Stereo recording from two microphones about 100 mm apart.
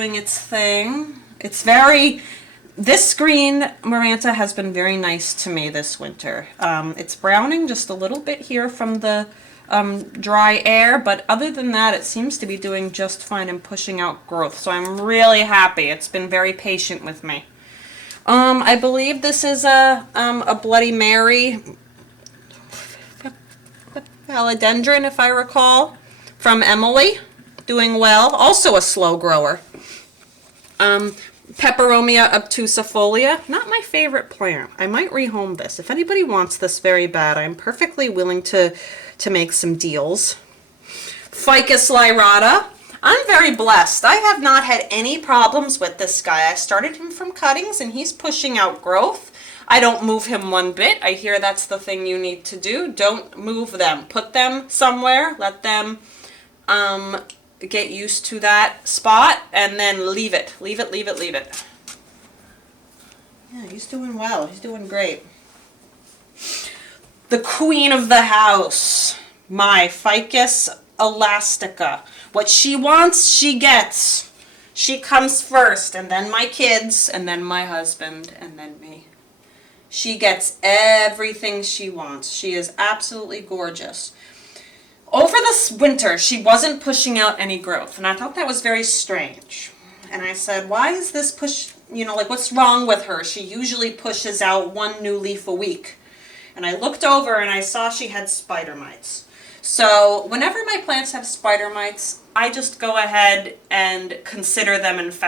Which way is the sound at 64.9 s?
20° right (ahead or behind).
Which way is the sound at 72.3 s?
15° right (ahead or behind).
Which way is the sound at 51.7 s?
Centre (ahead or behind).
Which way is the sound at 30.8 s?
50° right (ahead or behind).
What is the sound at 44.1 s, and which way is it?
A woman's voice, 25° right (ahead or behind).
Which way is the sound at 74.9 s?
Centre (ahead or behind).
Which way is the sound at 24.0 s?
45° right (ahead or behind).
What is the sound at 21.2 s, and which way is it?
Speech, 35° right (ahead or behind).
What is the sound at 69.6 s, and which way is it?
A woman's voice, 5° left (ahead or behind).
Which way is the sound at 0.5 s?
20° right (ahead or behind).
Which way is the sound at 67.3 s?
20° right (ahead or behind).